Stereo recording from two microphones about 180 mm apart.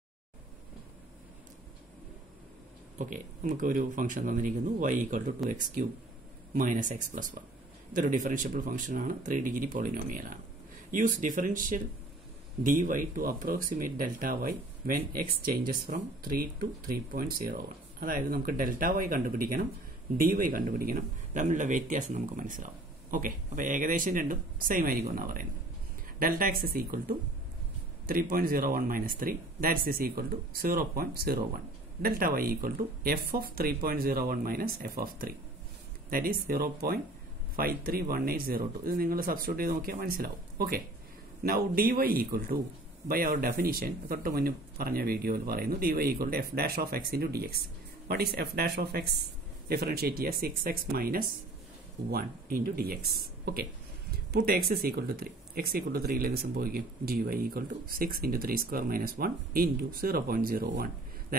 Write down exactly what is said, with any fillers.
Okay, നമുക്ക് ഒരു function തന്നിരിക്കുന്നു y equal to to X cube minus X plus one. ഇതൊരു ഡിഫറൻഷ്യബിൾ ഫംഗ്ഷനാണ്, ത്രീ ഡിഗ്രി പോളിനോമിയലാണ്. Use differential dy to approximate delta y when x changes from three to three point zero one. അതായത് നമുക്ക് delta Y കണ്ടുപിടിക്കണം, D Y കണ്ടുപിടിക്കണം, തമ്മിലുള്ള വ്യത്യാസം നമുക്ക് മനസ്സിലാവും. ഓക്കെ, അപ്പോൾ ഏകദേശം രണ്ടും സെയിം ആയിരിക്കും എന്നാണ് പറയുന്നത്. Delta X is equal to three point zero one minus three, that's is equal to zero point zero one. Delta Y equal to F of three point zero one minus F of three, that is zero point five three one eight zero to. ഇത് നിങ്ങൾ substitute ചെയ്ത് നോക്കിയാൽ മനസ്സിലാവും. Okay, now dy equal to, by our definition, തൊട്ട് മുന്നേ പറഞ്ഞ വീഡിയോയിൽ പറയുന്നു, dy equal to f dash of x into dx. What is f dash of x? Differentiate here six x minus one into dx. Okay, put x is equal to three. X equal to three ലേക്ക് സംഭവിക്കും dy equal to six into three square minus one into zero point zero one.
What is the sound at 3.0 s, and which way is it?
Speech, 45° right (ahead or behind).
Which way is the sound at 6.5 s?
45° right (ahead or behind).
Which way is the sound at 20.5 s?
50° right (ahead or behind).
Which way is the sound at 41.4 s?
55° right (ahead or behind).